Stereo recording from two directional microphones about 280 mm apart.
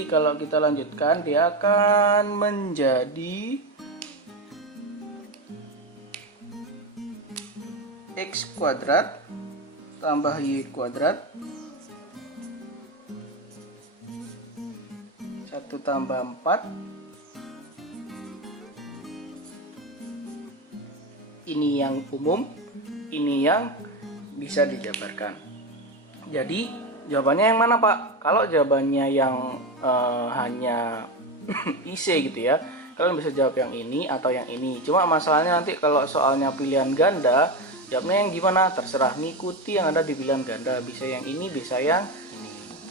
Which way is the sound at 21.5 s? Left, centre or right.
Centre.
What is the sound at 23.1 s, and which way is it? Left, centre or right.
Speech, centre.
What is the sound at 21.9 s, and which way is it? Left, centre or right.
Speech, left.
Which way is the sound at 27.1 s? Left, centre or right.
Centre.